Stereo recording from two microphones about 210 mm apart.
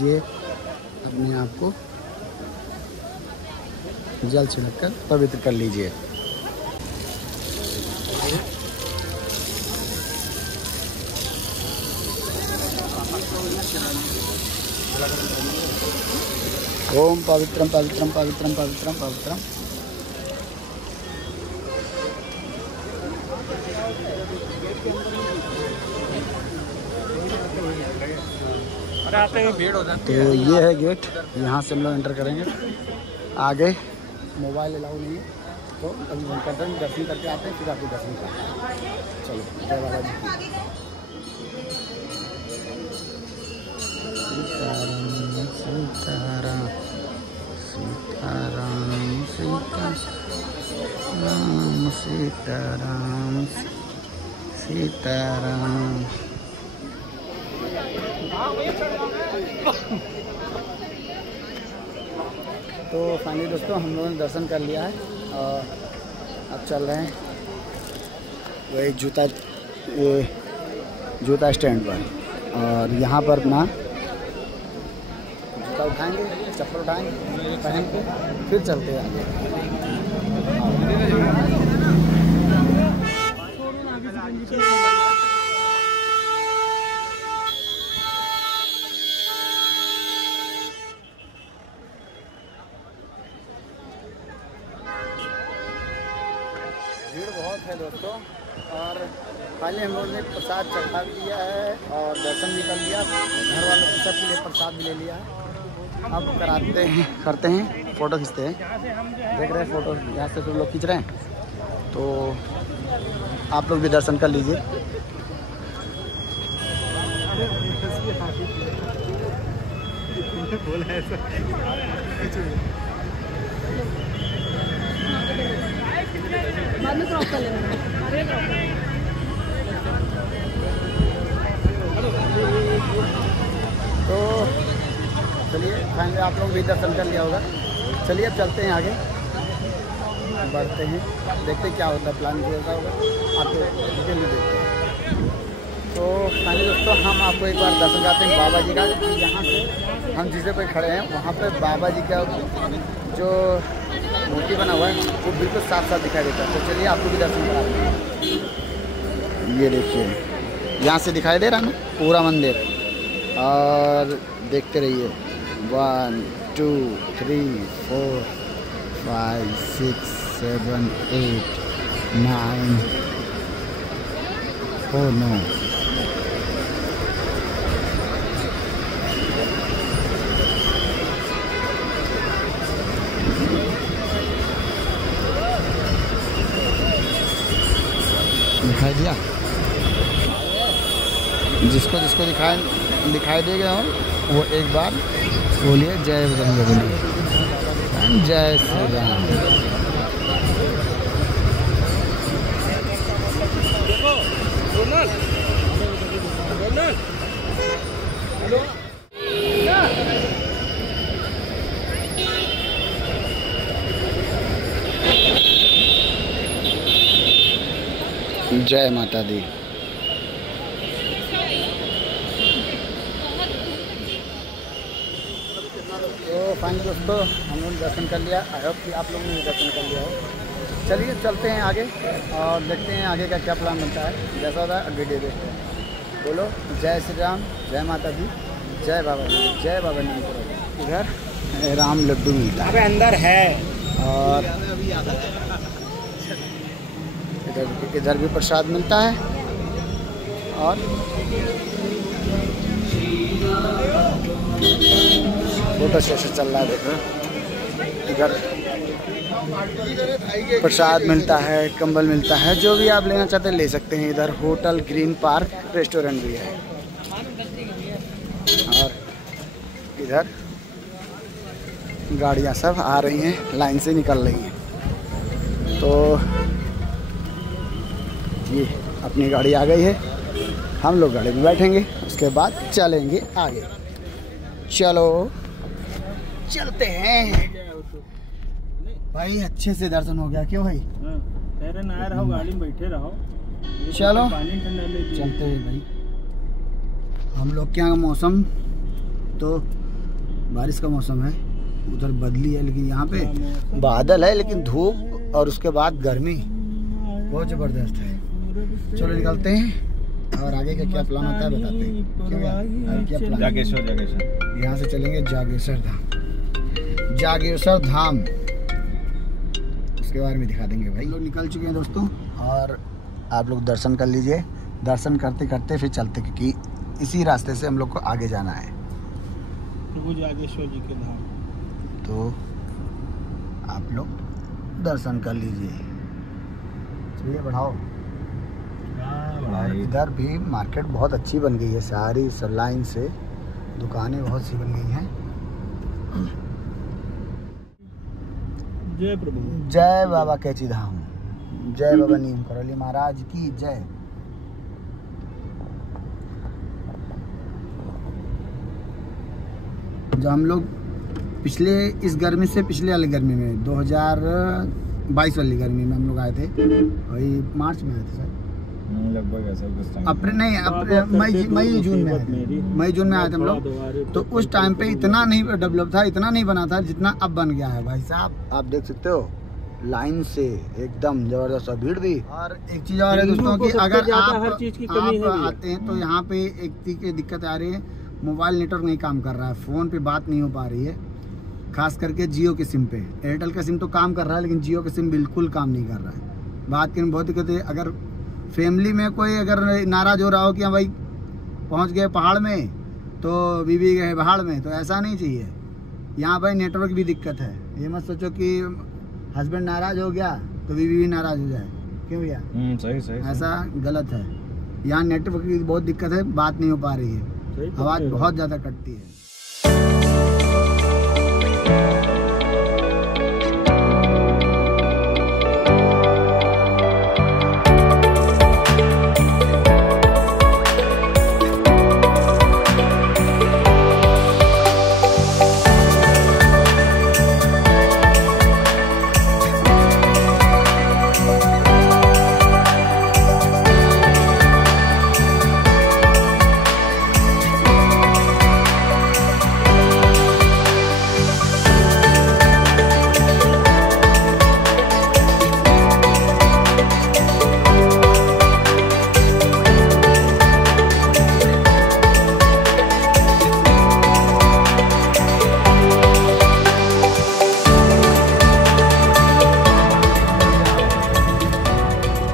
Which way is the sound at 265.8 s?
15° right (ahead or behind).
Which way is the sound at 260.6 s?
10° right (ahead or behind).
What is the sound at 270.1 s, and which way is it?
Speech, 15° right (ahead or behind).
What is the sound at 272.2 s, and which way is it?
Speech, 15° right (ahead or behind).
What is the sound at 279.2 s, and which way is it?
Speech, 5° left (ahead or behind).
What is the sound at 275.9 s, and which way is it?
Speech, 15° left (ahead or behind).